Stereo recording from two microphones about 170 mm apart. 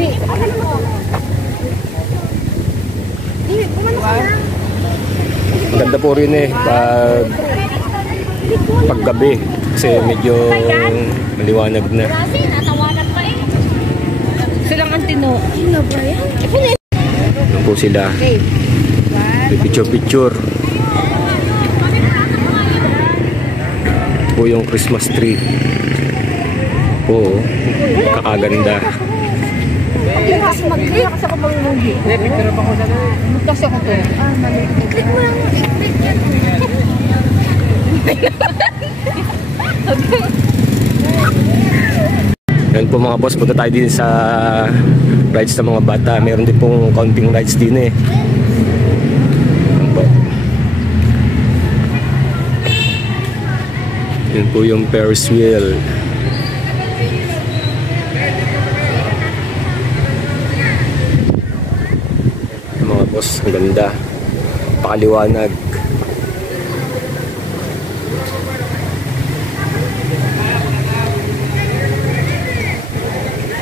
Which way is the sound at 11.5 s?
5° left (ahead or behind).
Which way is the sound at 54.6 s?
5° right (ahead or behind).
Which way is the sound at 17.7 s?
5° right (ahead or behind).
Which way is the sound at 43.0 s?
5° right (ahead or behind).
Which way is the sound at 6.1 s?
Centre (ahead or behind).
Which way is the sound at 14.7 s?
75° right (ahead or behind).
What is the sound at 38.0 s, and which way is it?
Speech, 65° right (ahead or behind).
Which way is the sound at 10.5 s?
10° right (ahead or behind).